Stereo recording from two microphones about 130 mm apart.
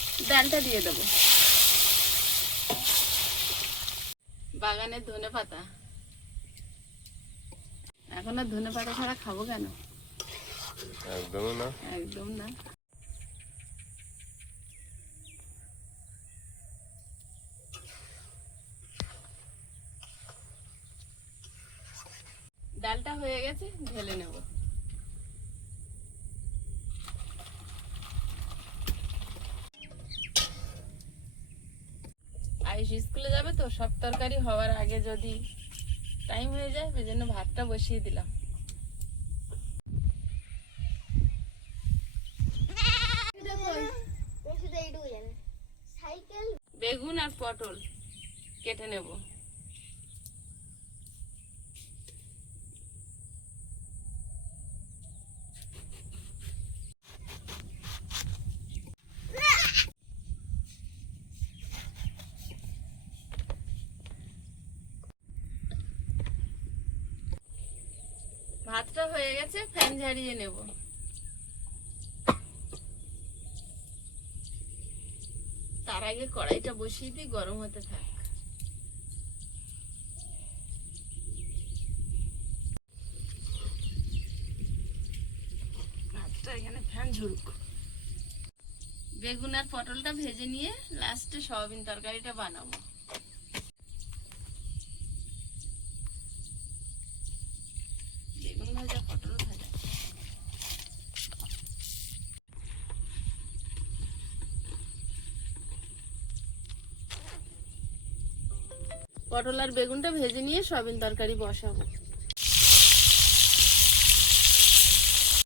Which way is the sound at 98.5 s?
Centre (ahead or behind).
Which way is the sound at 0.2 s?
10° right (ahead or behind).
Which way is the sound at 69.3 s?
5° right (ahead or behind).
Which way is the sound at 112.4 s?
5° right (ahead or behind).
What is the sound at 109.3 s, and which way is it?
Speech, 20° left (ahead or behind).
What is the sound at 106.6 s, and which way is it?
Walk, 5° right (ahead or behind).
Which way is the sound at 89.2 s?
Centre (ahead or behind).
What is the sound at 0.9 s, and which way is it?
Speech, centre (ahead or behind).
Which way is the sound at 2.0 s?
Centre (ahead or behind).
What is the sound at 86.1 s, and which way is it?
Snake, 5° right (ahead or behind).